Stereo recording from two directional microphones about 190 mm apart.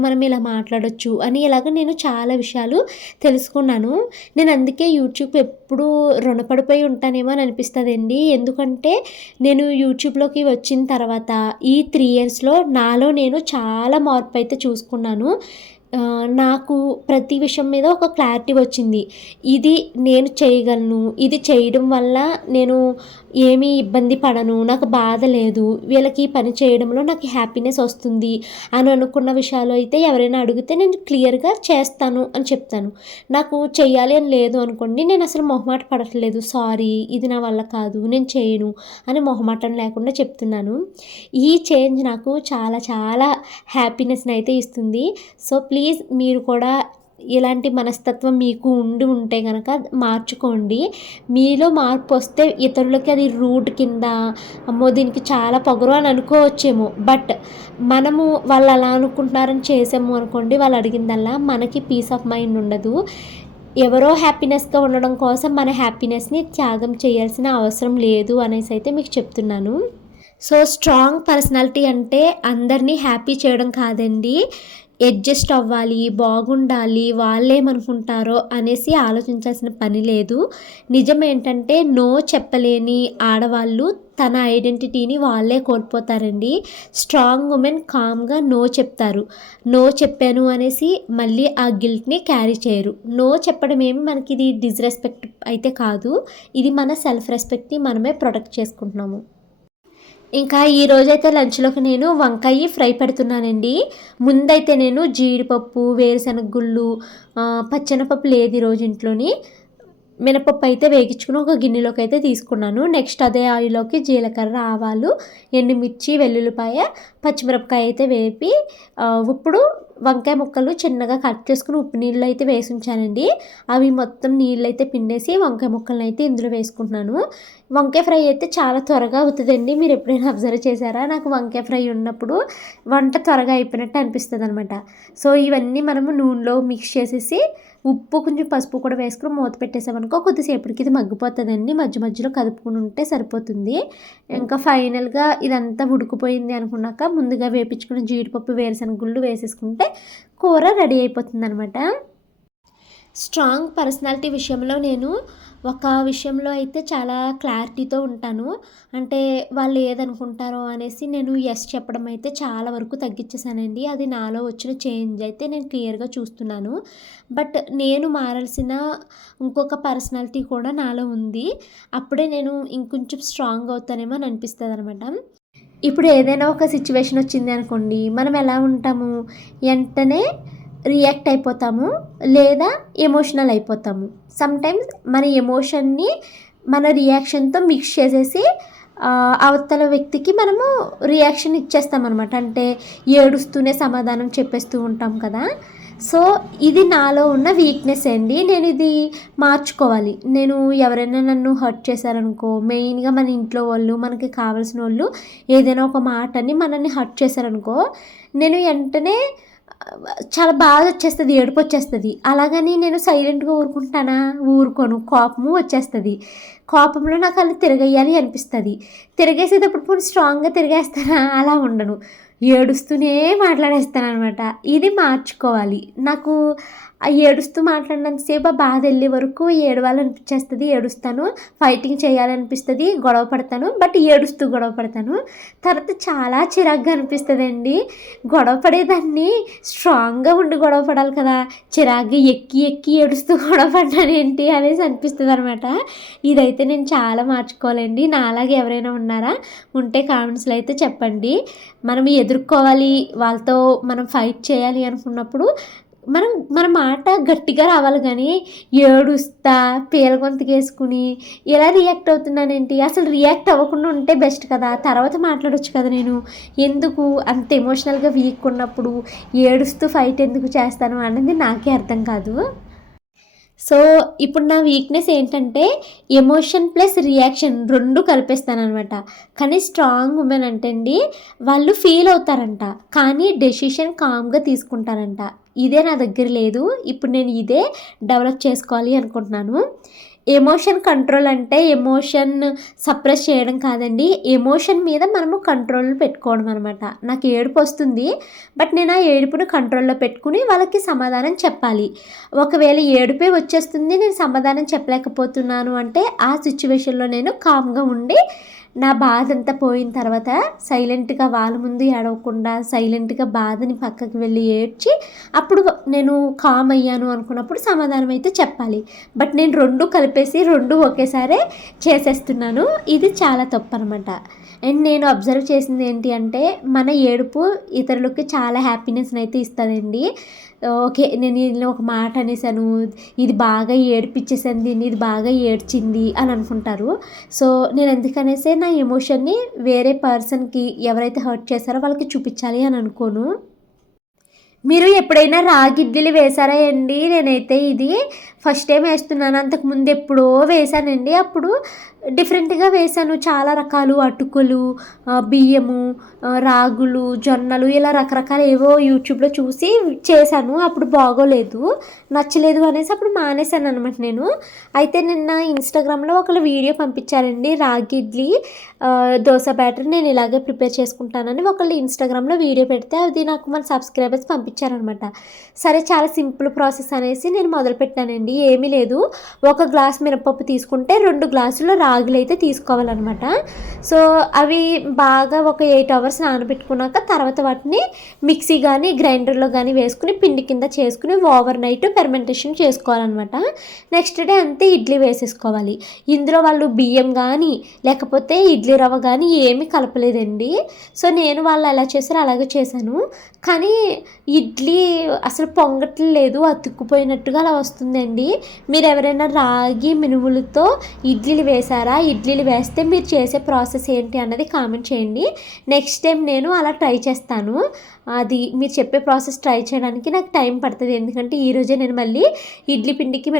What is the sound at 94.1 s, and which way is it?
A woman's voice, 35° left (ahead or behind).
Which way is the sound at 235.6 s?
15° left (ahead or behind).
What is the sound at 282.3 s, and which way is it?
A woman's voice, 25° left (ahead or behind).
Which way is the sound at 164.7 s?
30° left (ahead or behind).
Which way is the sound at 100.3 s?
45° left (ahead or behind).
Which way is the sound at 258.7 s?
20° left (ahead or behind).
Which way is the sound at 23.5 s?
30° left (ahead or behind).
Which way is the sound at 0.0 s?
40° left (ahead or behind).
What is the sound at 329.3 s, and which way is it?
A woman's voice, 20° left (ahead or behind).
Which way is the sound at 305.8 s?
20° left (ahead or behind).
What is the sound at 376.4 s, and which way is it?
A woman's voice, 15° left (ahead or behind).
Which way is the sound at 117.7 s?
25° left (ahead or behind).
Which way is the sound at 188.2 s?
15° left (ahead or behind).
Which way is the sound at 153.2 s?
35° left (ahead or behind).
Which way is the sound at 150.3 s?
20° left (ahead or behind).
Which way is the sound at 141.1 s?
20° left (ahead or behind).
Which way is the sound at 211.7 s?
20° left (ahead or behind).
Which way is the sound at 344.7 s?
15° left (ahead or behind).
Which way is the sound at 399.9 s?
20° left (ahead or behind).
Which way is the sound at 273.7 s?
35° left (ahead or behind).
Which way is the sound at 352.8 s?
15° left (ahead or behind).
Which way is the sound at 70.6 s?
45° left (ahead or behind).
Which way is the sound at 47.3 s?
35° left (ahead or behind).